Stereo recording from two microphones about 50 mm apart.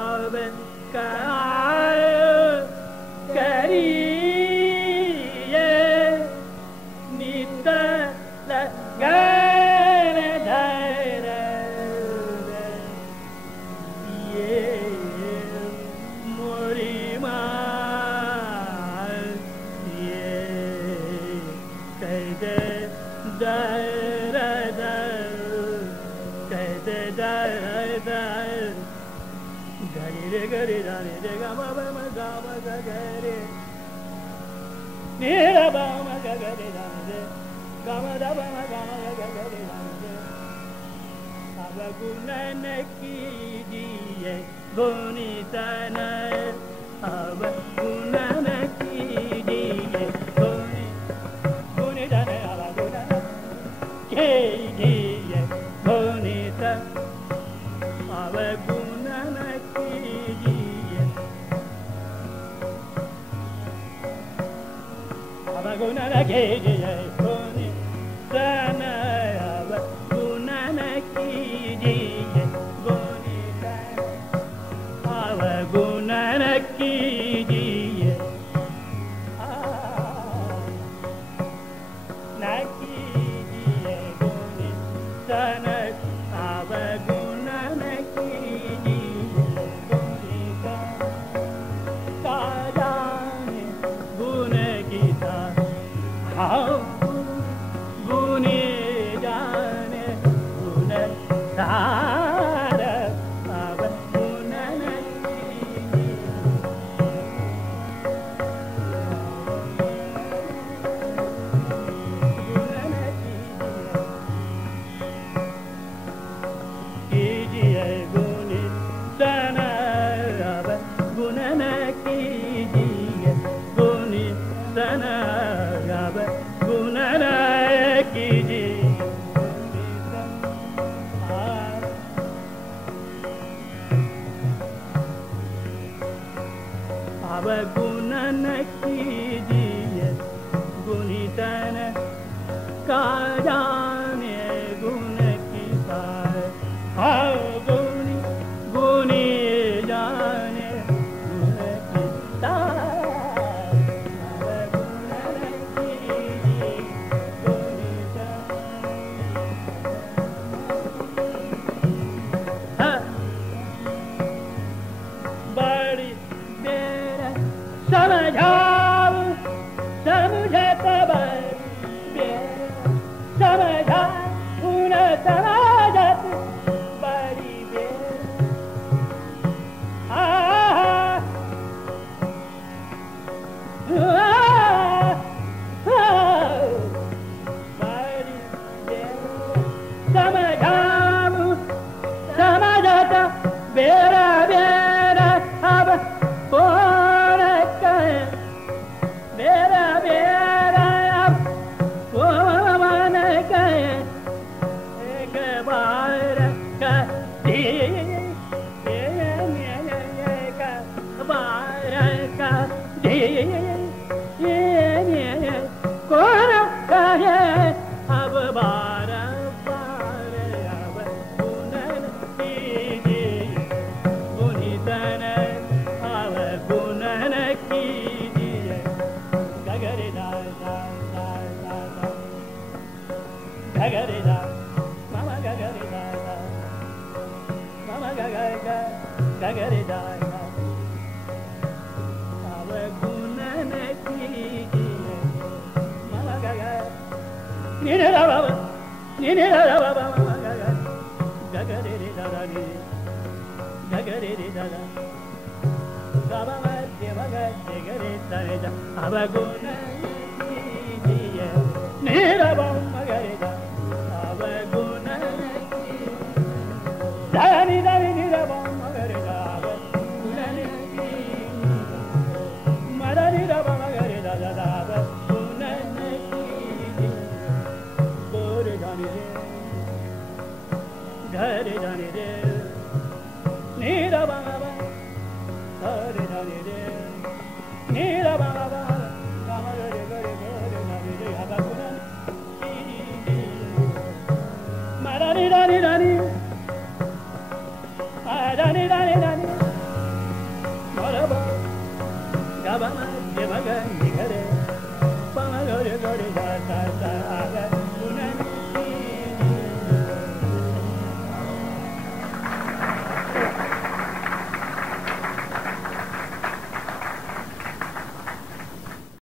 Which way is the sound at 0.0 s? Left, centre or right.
Left.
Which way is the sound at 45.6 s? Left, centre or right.
Centre.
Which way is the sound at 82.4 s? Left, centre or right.
Left.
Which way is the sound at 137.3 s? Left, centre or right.
Left.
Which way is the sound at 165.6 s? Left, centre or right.
Centre.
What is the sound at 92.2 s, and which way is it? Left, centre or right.
Music, left.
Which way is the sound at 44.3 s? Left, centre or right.
Left.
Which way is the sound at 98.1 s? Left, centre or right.
Centre.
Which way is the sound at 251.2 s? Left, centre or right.
Centre.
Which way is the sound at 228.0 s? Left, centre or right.
Centre.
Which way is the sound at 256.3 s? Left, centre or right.
Left.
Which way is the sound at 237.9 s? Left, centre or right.
Centre.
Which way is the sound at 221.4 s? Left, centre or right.
Left.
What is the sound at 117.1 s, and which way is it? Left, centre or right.
Music, centre.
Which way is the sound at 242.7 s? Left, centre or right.
Centre.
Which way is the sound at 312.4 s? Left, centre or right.
Left.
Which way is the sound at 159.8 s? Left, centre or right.
Left.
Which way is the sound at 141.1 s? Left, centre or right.
Centre.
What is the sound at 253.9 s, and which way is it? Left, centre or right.
Speech, centre.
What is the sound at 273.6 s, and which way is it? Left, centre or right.
Music, left.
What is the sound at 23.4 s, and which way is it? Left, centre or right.
Music, centre.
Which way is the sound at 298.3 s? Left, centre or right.
Centre.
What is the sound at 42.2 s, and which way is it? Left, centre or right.
Speech, centre.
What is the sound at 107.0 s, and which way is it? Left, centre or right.
Music, left.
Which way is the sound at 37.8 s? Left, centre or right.
Left.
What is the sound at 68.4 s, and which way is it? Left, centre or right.
Music, centre.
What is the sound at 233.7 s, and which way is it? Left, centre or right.
Music, centre.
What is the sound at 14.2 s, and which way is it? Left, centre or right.
Music, centre.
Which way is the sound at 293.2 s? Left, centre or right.
Centre.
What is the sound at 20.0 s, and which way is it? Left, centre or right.
Carnatic music, left.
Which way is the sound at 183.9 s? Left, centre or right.
Centre.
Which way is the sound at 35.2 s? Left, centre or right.
Centre.